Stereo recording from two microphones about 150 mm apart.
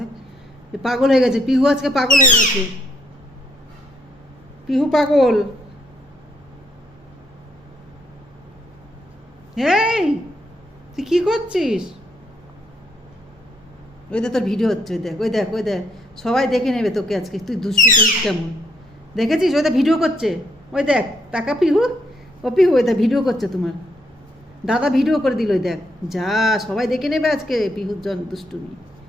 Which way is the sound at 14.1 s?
5° left (ahead or behind).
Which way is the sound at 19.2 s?
Centre (ahead or behind).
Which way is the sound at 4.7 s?
Centre (ahead or behind).